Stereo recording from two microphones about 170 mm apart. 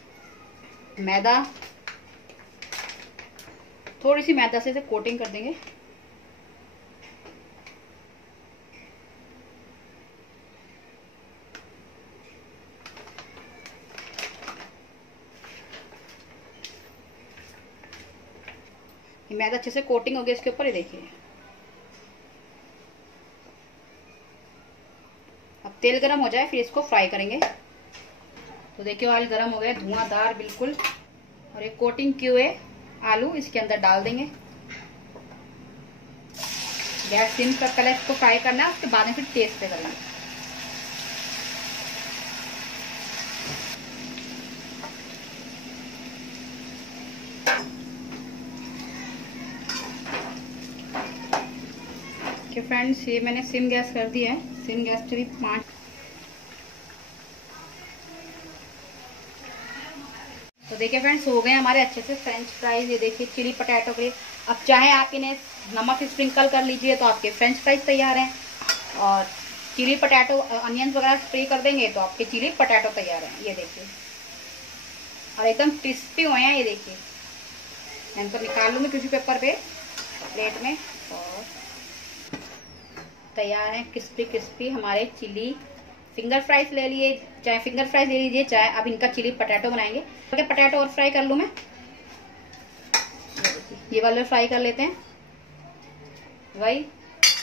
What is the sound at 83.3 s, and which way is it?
A woman's voice, 45° left (ahead or behind).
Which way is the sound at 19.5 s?
45° left (ahead or behind).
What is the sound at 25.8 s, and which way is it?
Speech, 50° left (ahead or behind).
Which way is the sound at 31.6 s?
65° left (ahead or behind).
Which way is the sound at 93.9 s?
45° left (ahead or behind).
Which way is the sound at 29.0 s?
70° left (ahead or behind).